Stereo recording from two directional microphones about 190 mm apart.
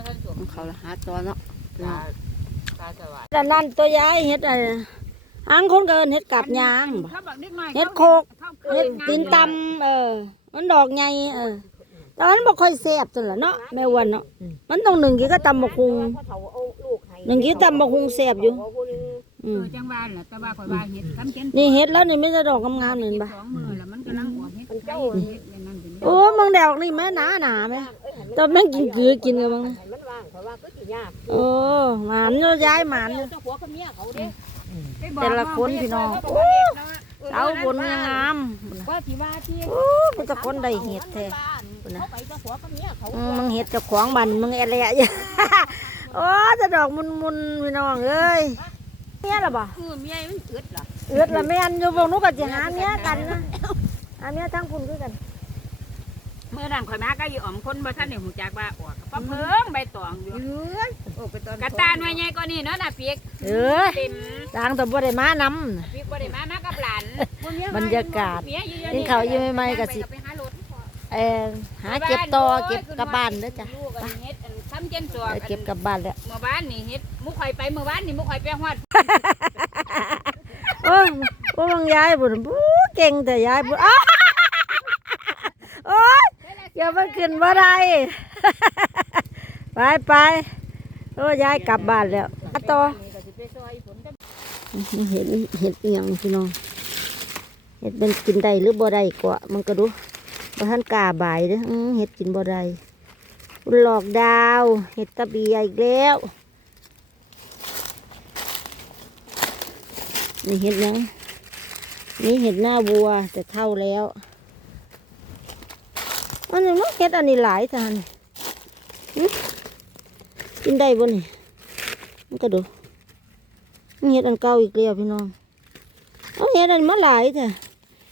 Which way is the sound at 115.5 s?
40° left (ahead or behind).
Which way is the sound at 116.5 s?
35° right (ahead or behind).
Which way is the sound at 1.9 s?
20° right (ahead or behind).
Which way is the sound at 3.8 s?
30° right (ahead or behind).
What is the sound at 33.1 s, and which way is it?
Speech, 30° left (ahead or behind).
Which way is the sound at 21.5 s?
30° right (ahead or behind).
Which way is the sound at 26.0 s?
20° right (ahead or behind).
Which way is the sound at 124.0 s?
30° right (ahead or behind).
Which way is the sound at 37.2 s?
5° left (ahead or behind).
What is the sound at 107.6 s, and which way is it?
Crumpling, 35° left (ahead or behind).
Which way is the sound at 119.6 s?
20° left (ahead or behind).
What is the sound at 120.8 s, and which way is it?
Speech, 35° right (ahead or behind).